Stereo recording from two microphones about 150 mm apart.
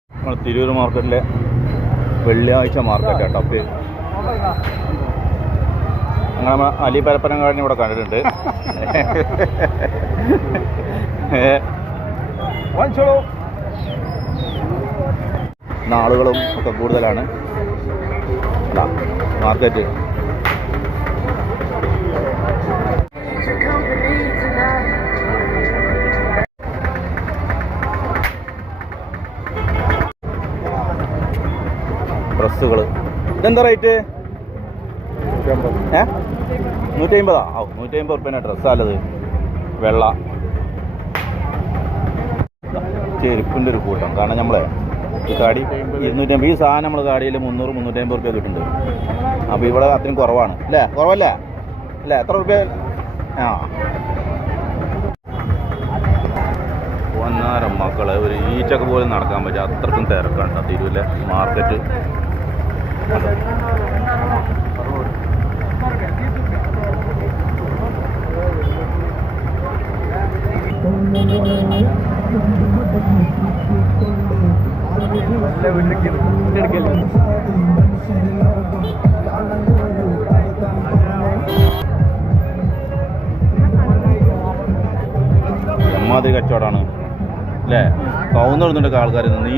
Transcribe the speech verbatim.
നമ്മൾ തിരൂർ മാർക്കറ്റിലെ വെള്ളിയാഴ്ച മാർക്കറ്റ് കേട്ടോ. അപ്പോൾ അങ്ങനെ നമ്മൾ അലി പരപ്പനങ്ങാടിനെ ഇവിടെ കണ്ടിട്ടുണ്ട്. ആളുകളും ഒക്കെ കൂടുതലാണ് മാർക്കറ്റ്. ഡ്രസ്സുകൾ ഇതെന്താ റേറ്റ്? ഏ നൂറ്റി അമ്പതാ? ഓ നൂറ്റി അമ്പത് റുപ്യേൻ്റെ ഡ്രസ്സാല്ലത്. വെള്ള ചെരുപ്പിൻ്റെ ഒരു കൂട്ടം. കാരണം നമ്മളെ ഈ കാടി ഇരുന്നൂറ്റമ്പത് ഈ സാധനം നമ്മൾ കാടിയിൽ മുന്നൂറ് മുന്നൂറ്റി അമ്പത് റുപ്യ കിട്ടുന്നുണ്ട്. അപ്പോൾ ഇവിടെ അത്രയും കുറവാണ് അല്ലേ? കുറവല്ലേ അല്ലേ? എത്ര റുപ്യ? ആ ഒന്നാരം മക്കളെ ഒരു ഈച്ചൊക്കെ പോലും നടക്കാൻ പറ്റും, അത്രക്കും തിരക്കാണ് തിരൂരിലെ മാർക്കറ്റ്. എമ്മാതിരി കച്ചവടമാണ് അല്ലേ? കൗന്ന് കൊടുത്തിട്ടൊക്കെ ആൾക്കാർ നിന്ന്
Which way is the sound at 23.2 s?
20° left (ahead or behind).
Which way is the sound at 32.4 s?
20° left (ahead or behind).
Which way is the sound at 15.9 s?
25° left (ahead or behind).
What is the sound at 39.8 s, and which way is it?
Speech, 40° right (ahead or behind).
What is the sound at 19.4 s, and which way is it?
Speech, 25° left (ahead or behind).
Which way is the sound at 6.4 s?
20° left (ahead or behind).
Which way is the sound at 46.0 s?
20° left (ahead or behind).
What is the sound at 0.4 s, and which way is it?
A man's voice, 15° left (ahead or behind).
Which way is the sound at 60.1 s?
20° right (ahead or behind).